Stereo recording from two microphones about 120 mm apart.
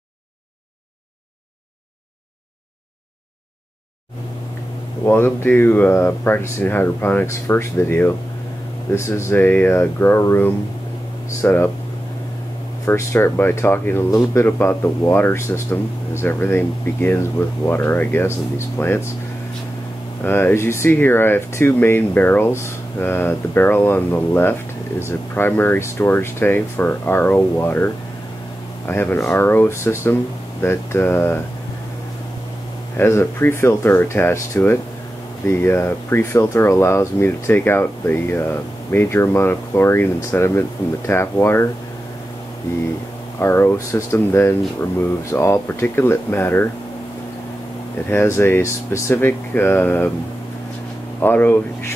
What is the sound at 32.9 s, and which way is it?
Speech, 20° left (ahead or behind).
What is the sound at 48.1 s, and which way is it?
Speech, 20° left (ahead or behind).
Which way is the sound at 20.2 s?
20° left (ahead or behind).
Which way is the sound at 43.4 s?
20° left (ahead or behind).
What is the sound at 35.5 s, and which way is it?
Speech, 20° left (ahead or behind).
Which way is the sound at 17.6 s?
20° left (ahead or behind).